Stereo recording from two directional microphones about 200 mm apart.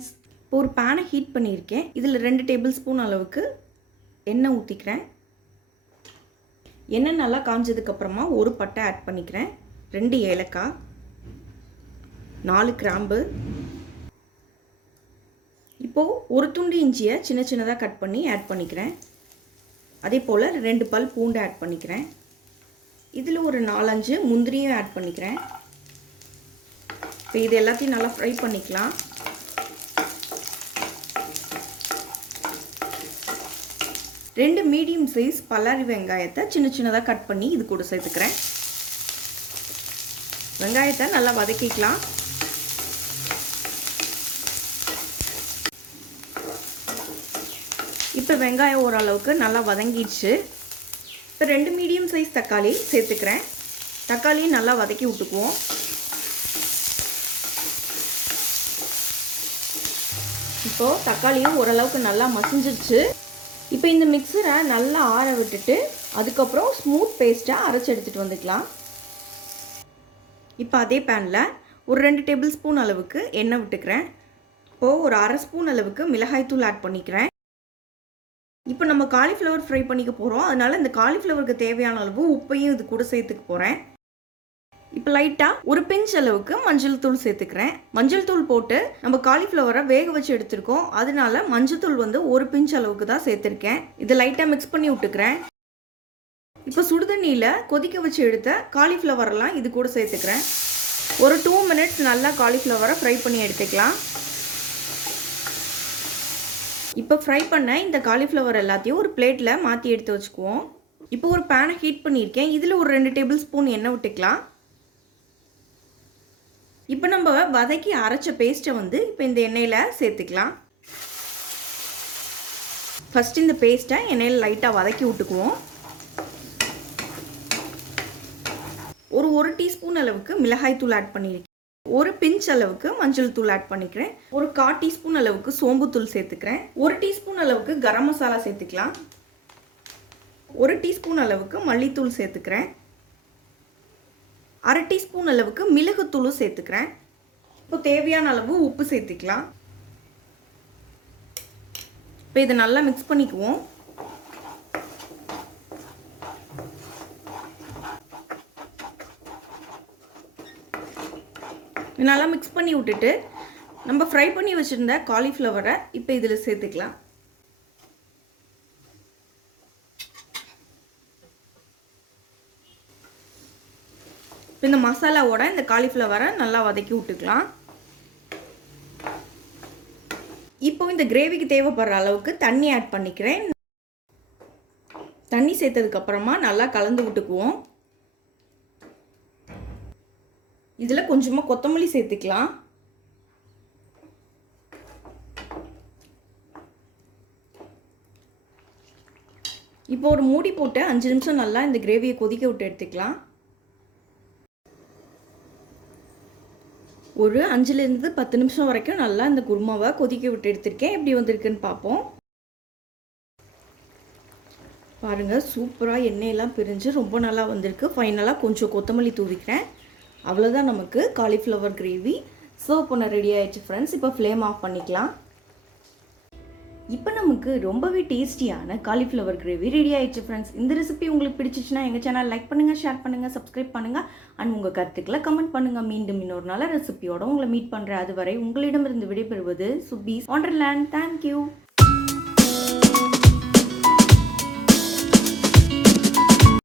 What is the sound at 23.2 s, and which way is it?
A woman's voice, 45° right (ahead or behind).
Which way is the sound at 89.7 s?
55° right (ahead or behind).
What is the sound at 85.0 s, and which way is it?
Speech, 55° right (ahead or behind).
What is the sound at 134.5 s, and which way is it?
A woman's voice, 60° right (ahead or behind).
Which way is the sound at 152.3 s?
60° right (ahead or behind).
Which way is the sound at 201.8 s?
45° right (ahead or behind).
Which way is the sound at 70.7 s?
50° right (ahead or behind).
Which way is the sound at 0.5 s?
50° right (ahead or behind).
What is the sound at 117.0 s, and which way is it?
A woman's voice, 55° right (ahead or behind).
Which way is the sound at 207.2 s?
50° right (ahead or behind).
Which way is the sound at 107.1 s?
45° right (ahead or behind).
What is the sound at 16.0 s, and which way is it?
Speech, 45° right (ahead or behind).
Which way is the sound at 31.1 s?
5° left (ahead or behind).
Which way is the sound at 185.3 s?
35° right (ahead or behind).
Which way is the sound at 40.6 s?
50° right (ahead or behind).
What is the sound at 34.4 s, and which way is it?
A woman's voice, 50° right (ahead or behind).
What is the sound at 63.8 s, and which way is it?
Speech, 25° right (ahead or behind).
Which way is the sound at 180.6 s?
50° right (ahead or behind).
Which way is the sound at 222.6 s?
30° right (ahead or behind).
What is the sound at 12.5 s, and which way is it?
Speech, 55° right (ahead or behind).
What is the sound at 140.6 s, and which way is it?
Speech, 60° right (ahead or behind).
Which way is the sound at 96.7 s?
55° right (ahead or behind).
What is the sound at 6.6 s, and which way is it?
Speech, 30° right (ahead or behind).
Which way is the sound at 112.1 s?
60° right (ahead or behind).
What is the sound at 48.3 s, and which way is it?
Speech, 50° right (ahead or behind).